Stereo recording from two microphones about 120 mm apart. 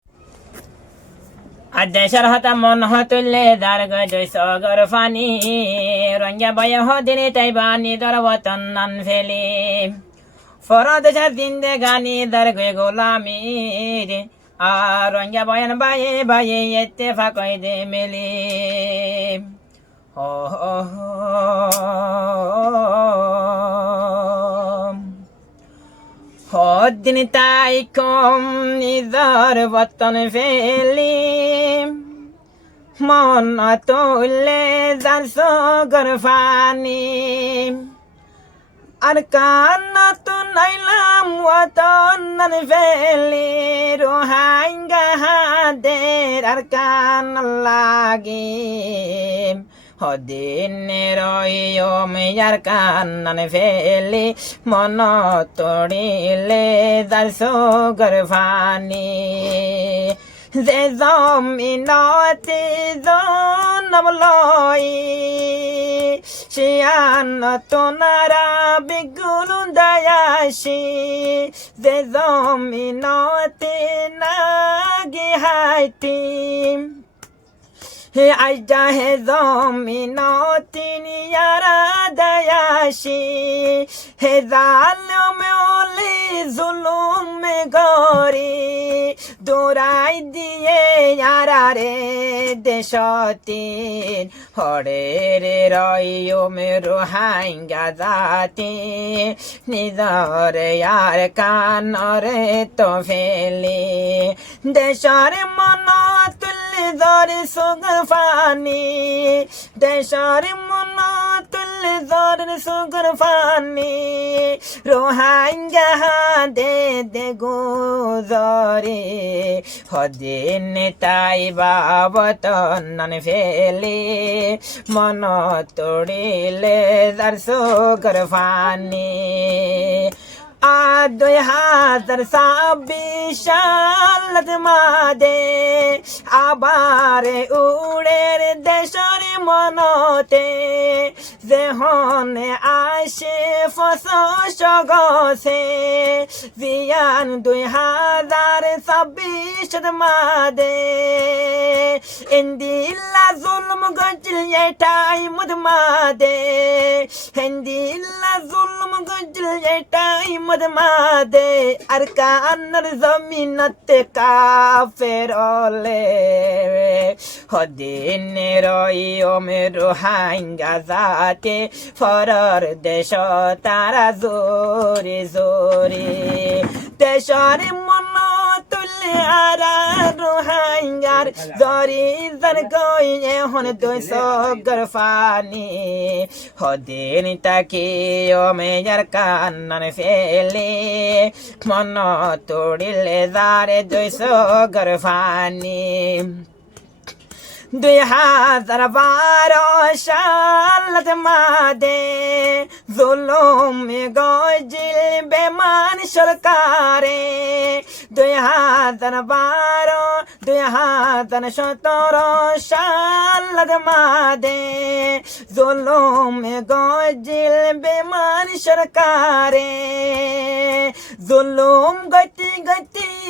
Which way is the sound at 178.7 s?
30° left (ahead or behind).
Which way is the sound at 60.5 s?
35° left (ahead or behind).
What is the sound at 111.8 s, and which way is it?
Music, 30° left (ahead or behind).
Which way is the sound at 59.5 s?
35° left (ahead or behind).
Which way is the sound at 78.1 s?
30° left (ahead or behind).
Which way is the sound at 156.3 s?
25° left (ahead or behind).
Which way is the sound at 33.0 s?
35° left (ahead or behind).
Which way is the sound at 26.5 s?
25° left (ahead or behind).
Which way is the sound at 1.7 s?
20° left (ahead or behind).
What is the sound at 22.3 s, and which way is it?
Humming, 25° left (ahead or behind).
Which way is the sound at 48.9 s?
35° left (ahead or behind).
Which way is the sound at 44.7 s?
35° left (ahead or behind).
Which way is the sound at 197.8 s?
30° left (ahead or behind).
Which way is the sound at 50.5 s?
35° left (ahead or behind).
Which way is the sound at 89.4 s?
30° left (ahead or behind).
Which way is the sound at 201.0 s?
30° left (ahead or behind).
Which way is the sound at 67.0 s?
35° left (ahead or behind).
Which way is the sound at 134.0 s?
30° left (ahead or behind).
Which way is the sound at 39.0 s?
35° left (ahead or behind).